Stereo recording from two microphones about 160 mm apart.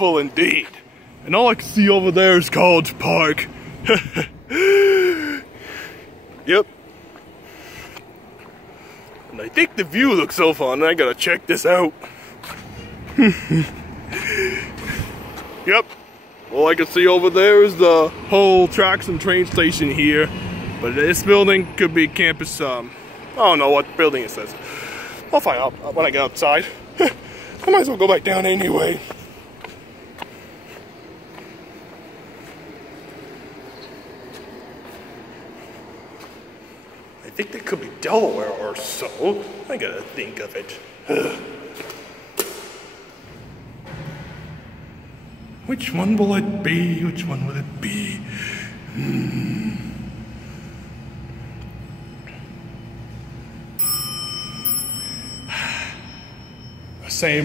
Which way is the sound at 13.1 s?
15° right (ahead or behind).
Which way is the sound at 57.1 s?
10° right (ahead or behind).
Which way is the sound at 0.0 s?
20° right (ahead or behind).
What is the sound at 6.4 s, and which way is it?
Speech, 5° left (ahead or behind).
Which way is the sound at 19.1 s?
25° right (ahead or behind).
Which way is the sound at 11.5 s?
15° right (ahead or behind).